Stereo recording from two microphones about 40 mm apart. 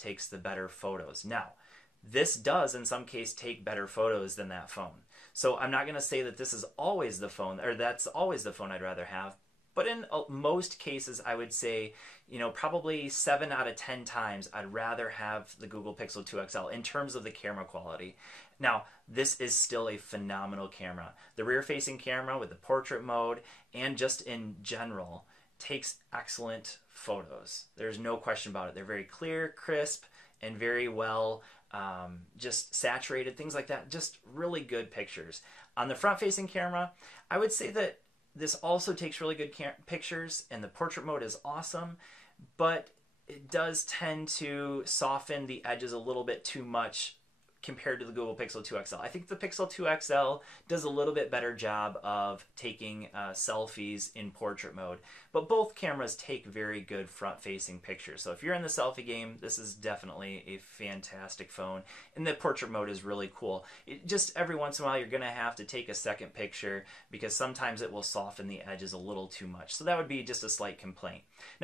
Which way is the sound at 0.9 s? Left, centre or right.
Centre.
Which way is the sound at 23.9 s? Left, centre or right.
Left.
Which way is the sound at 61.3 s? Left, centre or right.
Centre.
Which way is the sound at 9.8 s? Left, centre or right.
Left.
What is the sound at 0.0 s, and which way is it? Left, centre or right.
Speech, left.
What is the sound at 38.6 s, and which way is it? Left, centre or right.
Speech, left.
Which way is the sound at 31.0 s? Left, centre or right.
Left.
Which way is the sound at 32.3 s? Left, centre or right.
Centre.